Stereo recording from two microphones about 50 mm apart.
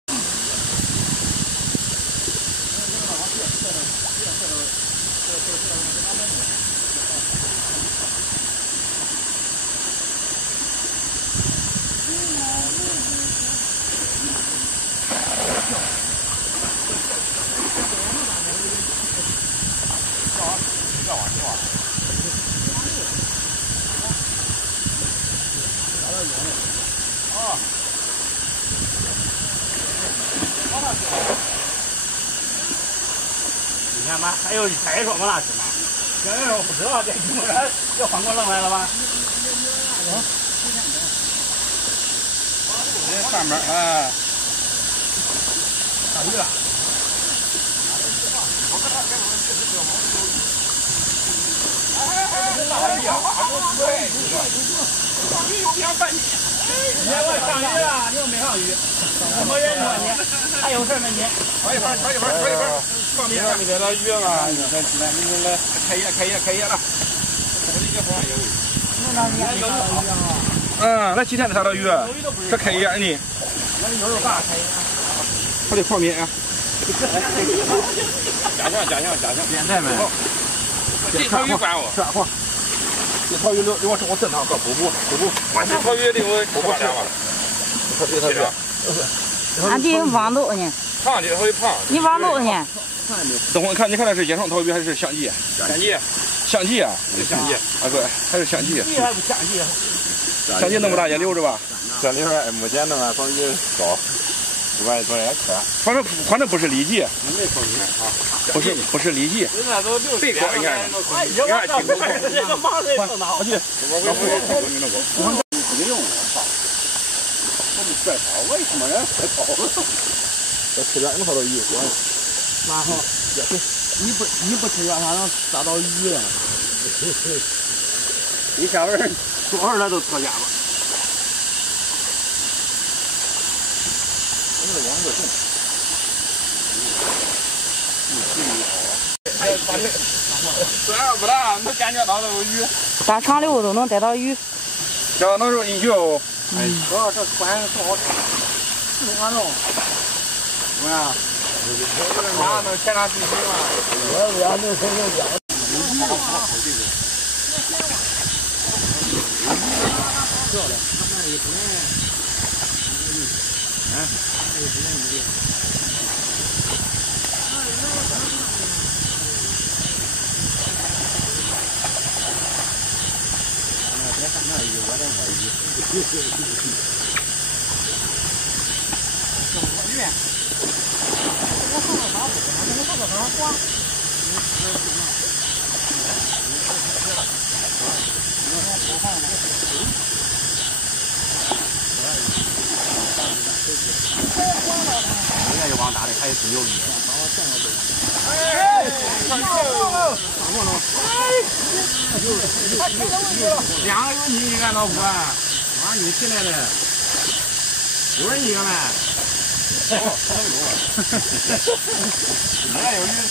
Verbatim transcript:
你看吧，哎呦，你才说嘛那是嘛？这我不知道，这中国人要换过冷来了吧？啊？这上面哎，大鱼了。我跟他开口确实这毛有鱼。哎哎哎，大鱼啊！对，大鱼有两半斤。你看我上鱼了，你又没上鱼，什么人说你？还有事没你？传一盘，传一盘，传一盘。放边上，你给他约嘛？你来，来，你来，开业，开业，开业了。我这个方也有。那你还有鱼啊？嗯，那几天才到鱼，这开业呢？那有有啥开业？还得放边啊。加强，加强，加强。边带没？这条鱼管我。是啊，晃。这条鱼留留我我正常搁补补补补。我这条鱼留我补补点吧。这条鱼。俺弟网兜呢。胖，这条鱼胖。你网兜呢？等会看，你看那是野生头鱼还是相机？相机，相机啊，相机啊，对，还是相机。相机还不相机？相机那么大也留着吧？这里边没见那玩意儿鱼少，不管多也可。反正反正不是里脊，没错你看啊，不是不是里脊。那都六倍高，你看，你看这个这个忙人弄哪去？我我你那个，我没用我操！我们摔跑，为什么人摔跑了？这吃点那么好的鱼，我。然后，你不你不吃让它能打到鱼了。你下边多少人都脱家吧？我这往这动。哎，把这这样不大，能感觉到那个鱼。大长溜都能逮到鱼。这能揉进去哦。哎，主要这关正好吃，四分钟。怎么样？哪能前两地形嘛？我俩那时候养有鱼的好这个。漂亮，那一出来，哎，那一出来你的。那别看那鱼，我这我鱼。中国鱼。我上个岛，我上个岛花。人家有网打的，还有真有鱼。哎，上鱼了，上过了。哎，两个有你，你看老婆，妈你起来了，有人一个没？哦，都有啊。人家有鱼。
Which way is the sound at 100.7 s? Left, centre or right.
Centre.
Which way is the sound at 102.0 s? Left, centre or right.
Left.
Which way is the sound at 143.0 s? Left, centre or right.
Centre.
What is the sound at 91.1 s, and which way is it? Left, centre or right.
Speech, left.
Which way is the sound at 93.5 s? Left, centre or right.
Centre.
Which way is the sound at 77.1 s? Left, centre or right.
Right.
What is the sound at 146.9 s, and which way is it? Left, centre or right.
Speech, left.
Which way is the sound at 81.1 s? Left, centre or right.
Centre.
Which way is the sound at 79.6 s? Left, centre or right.
Centre.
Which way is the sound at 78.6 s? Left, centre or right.
Centre.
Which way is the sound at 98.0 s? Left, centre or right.
Centre.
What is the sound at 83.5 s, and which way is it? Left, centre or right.
Speech, centre.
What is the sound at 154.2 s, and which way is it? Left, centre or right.
Speech, left.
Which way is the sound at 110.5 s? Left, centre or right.
Left.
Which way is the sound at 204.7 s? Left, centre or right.
Left.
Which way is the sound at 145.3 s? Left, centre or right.
Centre.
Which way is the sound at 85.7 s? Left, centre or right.
Centre.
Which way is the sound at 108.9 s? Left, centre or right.
Centre.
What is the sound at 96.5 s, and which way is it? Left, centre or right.
Speech, centre.